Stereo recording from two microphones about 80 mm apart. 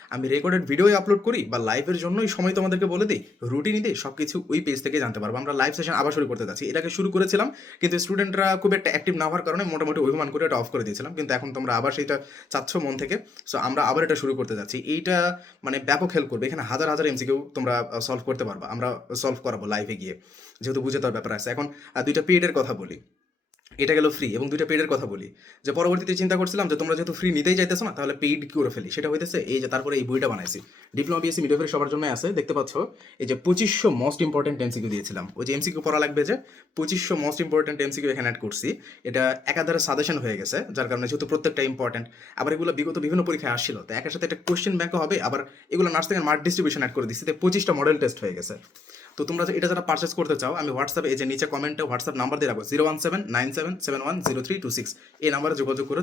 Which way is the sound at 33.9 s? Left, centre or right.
Right.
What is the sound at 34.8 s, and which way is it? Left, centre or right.
A man's voice, right.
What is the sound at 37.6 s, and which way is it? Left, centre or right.
Speech, right.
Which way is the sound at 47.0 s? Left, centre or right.
Right.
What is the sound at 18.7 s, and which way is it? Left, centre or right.
A man's voice, right.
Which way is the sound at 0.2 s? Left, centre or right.
Right.